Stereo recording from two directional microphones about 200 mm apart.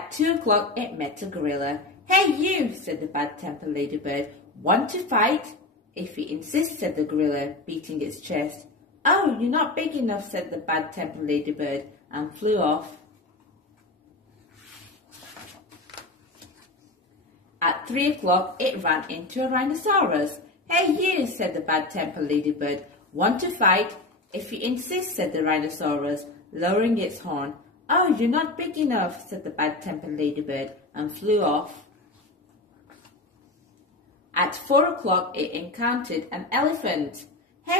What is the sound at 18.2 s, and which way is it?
Speech, 40° right (ahead or behind).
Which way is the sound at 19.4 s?
40° right (ahead or behind).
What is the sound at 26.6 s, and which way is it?
A woman's voice, 35° right (ahead or behind).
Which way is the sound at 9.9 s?
40° right (ahead or behind).